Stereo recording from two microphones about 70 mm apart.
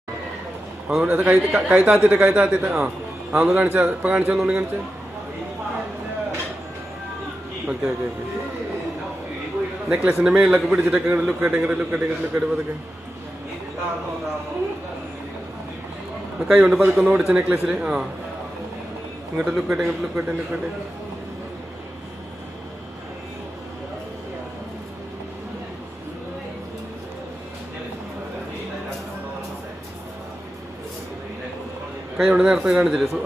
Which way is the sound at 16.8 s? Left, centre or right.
Centre.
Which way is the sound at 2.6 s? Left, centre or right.
Centre.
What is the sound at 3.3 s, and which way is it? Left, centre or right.
A man's voice, right.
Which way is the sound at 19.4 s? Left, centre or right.
Centre.